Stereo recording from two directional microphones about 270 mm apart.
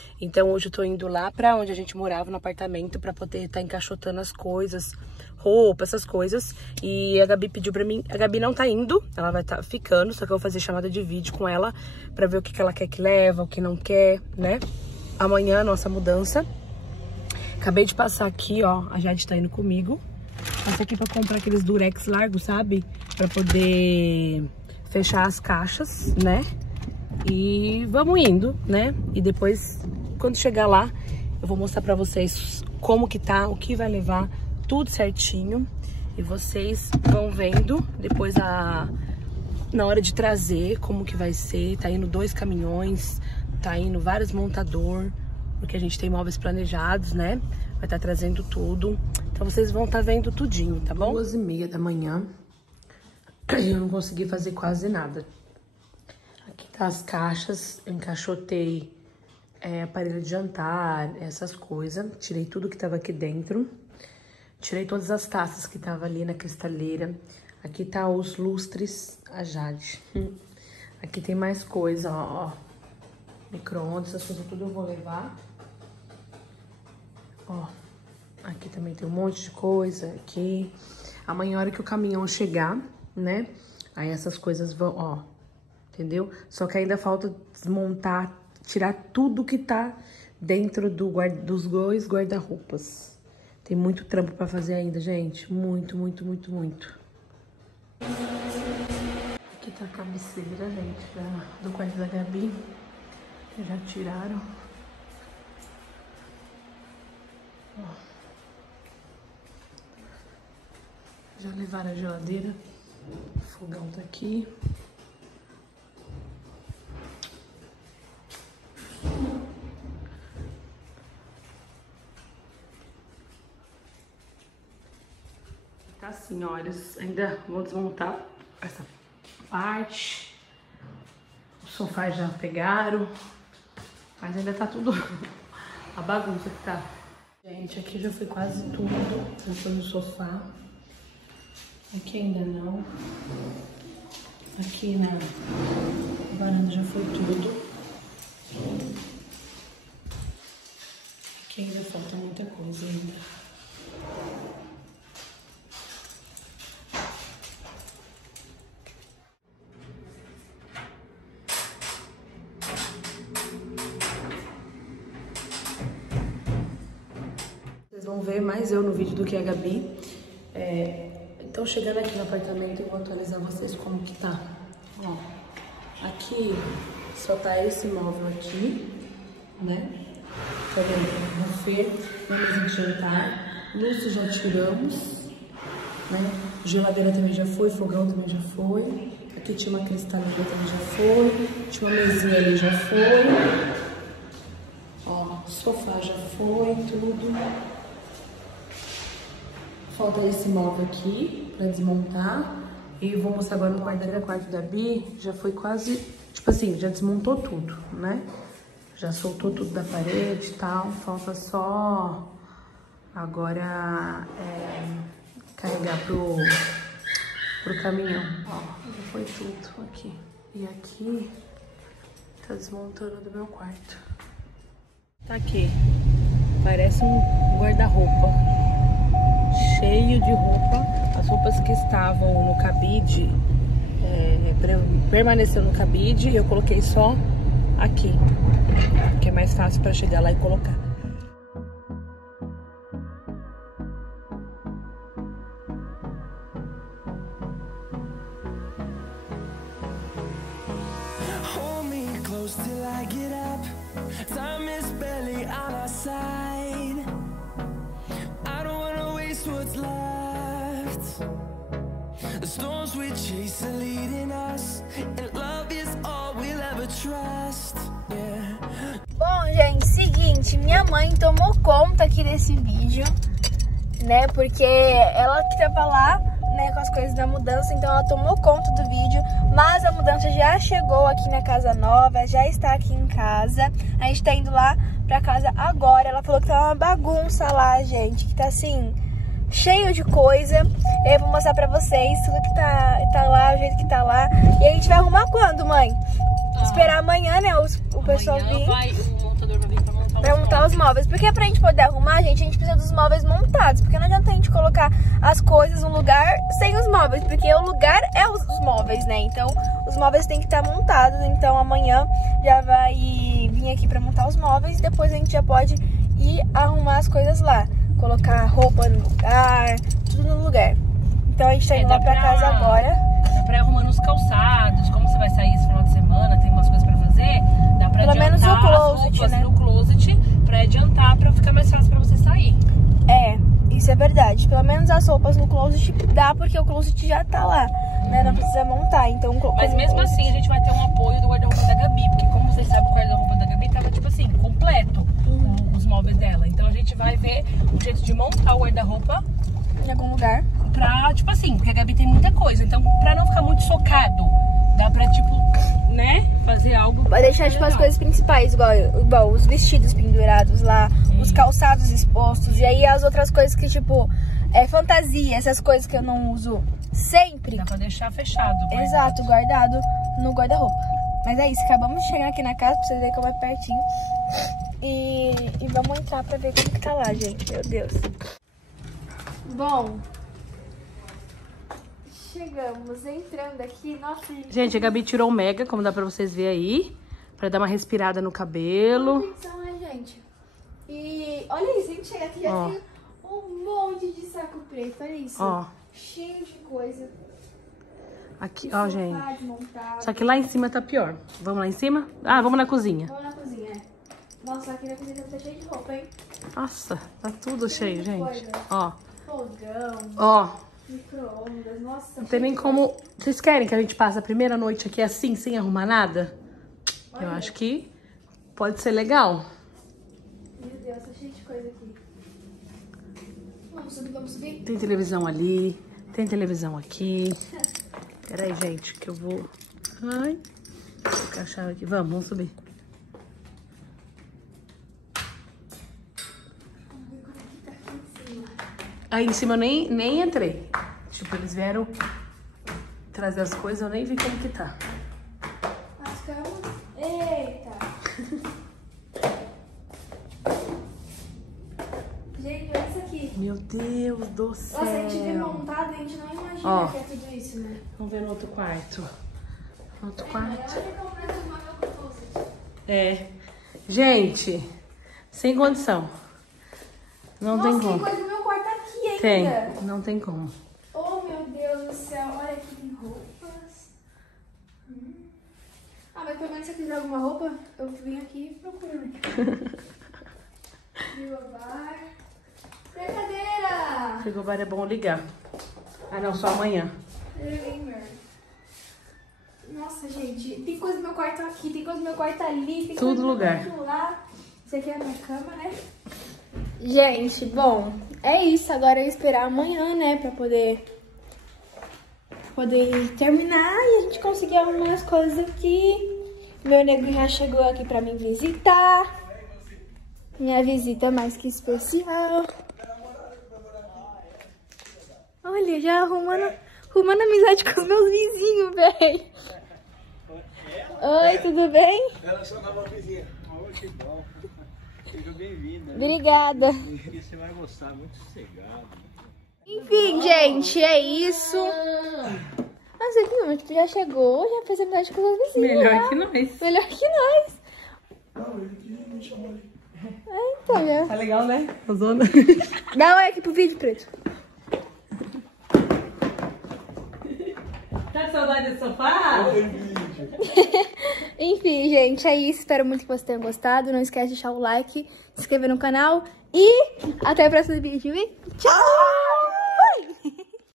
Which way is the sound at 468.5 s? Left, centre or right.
Centre.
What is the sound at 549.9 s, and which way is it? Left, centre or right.
A child's voice, centre.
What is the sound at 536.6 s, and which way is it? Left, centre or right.
A woman's voice, centre.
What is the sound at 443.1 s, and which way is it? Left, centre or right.
A woman's voice, centre.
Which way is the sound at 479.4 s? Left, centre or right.
Centre.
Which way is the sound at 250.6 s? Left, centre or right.
Centre.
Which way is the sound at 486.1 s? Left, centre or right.
Centre.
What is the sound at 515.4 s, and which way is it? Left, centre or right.
A woman's voice, centre.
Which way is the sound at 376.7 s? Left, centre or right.
Centre.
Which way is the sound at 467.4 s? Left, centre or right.
Centre.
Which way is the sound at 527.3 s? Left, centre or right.
Left.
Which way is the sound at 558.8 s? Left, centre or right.
Centre.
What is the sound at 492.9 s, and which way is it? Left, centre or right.
A woman's voice, centre.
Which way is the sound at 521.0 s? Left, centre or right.
Left.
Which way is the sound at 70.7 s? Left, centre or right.
Centre.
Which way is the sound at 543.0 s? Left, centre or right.
Centre.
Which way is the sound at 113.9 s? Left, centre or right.
Centre.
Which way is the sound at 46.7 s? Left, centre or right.
Centre.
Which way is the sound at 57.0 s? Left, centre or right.
Centre.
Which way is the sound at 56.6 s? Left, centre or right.
Centre.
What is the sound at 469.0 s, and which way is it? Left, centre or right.
A woman's voice, centre.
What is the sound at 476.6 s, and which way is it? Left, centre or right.
A child's voice, centre.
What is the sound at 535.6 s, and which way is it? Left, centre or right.
Speech, left.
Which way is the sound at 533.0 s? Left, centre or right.
Centre.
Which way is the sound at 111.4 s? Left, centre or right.
Centre.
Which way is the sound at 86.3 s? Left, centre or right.
Centre.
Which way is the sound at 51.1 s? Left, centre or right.
Centre.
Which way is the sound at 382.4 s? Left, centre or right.
Centre.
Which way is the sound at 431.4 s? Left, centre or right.
Centre.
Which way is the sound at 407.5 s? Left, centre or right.
Centre.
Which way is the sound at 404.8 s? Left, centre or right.
Centre.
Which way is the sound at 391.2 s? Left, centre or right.
Centre.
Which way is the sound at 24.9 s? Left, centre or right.
Centre.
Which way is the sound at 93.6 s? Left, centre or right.
Centre.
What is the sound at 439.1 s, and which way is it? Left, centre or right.
A woman's voice, centre.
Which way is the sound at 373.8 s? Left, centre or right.
Centre.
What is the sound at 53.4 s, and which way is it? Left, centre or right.
Speech, centre.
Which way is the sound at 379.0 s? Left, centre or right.
Centre.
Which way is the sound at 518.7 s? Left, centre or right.
Centre.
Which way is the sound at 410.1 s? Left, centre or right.
Centre.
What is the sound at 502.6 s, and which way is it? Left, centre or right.
A woman's voice, centre.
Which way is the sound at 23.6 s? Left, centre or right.
Left.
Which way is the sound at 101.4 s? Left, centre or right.
Centre.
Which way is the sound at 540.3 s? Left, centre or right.
Centre.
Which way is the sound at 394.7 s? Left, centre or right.
Centre.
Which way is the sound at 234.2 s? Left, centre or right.
Left.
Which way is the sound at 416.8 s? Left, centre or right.
Centre.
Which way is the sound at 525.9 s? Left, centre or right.
Centre.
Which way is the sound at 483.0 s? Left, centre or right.
Centre.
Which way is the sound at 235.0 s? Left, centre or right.
Left.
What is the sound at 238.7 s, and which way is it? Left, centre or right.
Speech, left.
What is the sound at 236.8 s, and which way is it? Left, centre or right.
Vehicle, left.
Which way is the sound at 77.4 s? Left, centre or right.
Centre.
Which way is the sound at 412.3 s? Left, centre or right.
Centre.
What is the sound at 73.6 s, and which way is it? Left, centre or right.
Speech, centre.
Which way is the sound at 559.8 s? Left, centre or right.
Centre.